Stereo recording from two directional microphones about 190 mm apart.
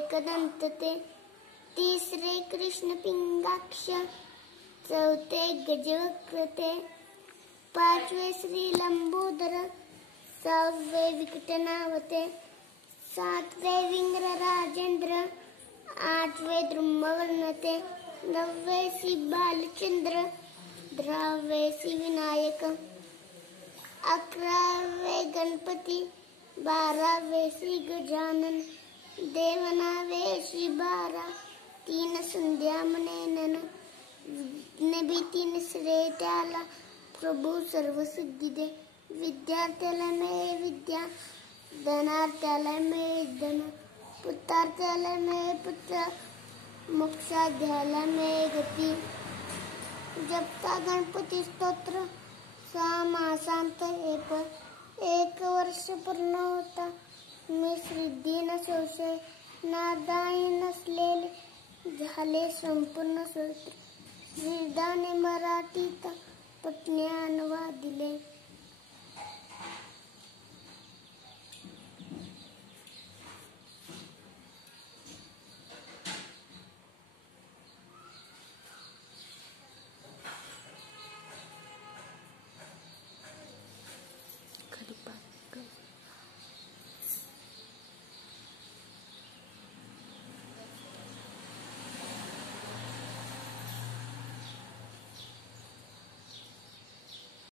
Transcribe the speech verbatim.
एकदंत ते, तिसरे कृष्ण पिंगाक्ष, चौथे गजवक्र ते, पाचवे श्री लंबोदर, सहावे विकटनावते, सातवे विंग्र राजेंद्र, आठवे द्रुमवर्ण ते, नववे श्री बालचंद्र, दहावे श्री विनायक, अकरावे गणपती, बारावे श्री गजानन, देवनावे श्री बारा, तीन संध्या मनेनन, विघ्न तीन श्रेय त्याला, प्रभू सर्व सिद्धी दे, विद्यार्थ्याला मिळे विद्या, धनार्थ्याला मिळे धन, पुत्रार्थ्याला मिळे पुत्र, मोक्षाध्याला मिळे गती. जपता गणपती स्तोत्र सहा मासांत एपर, एक वर्ष पूर्ण होता मी श्रीद्धी न संशय, नादाई नसलेले झाले संपूर्ण सूत्र, श्रीदाने मराठीत पटणे अनुवादिले.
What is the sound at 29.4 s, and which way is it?
Child singing, centre (ahead or behind).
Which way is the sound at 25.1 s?
Centre (ahead or behind).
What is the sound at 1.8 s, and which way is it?
Child singing, 35° left (ahead or behind).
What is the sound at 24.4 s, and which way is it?
Child singing, 35° left (ahead or behind).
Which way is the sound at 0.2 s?
35° left (ahead or behind).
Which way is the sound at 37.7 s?
Centre (ahead or behind).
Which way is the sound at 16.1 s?
10° left (ahead or behind).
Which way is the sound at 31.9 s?
25° left (ahead or behind).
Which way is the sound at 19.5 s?
10° left (ahead or behind).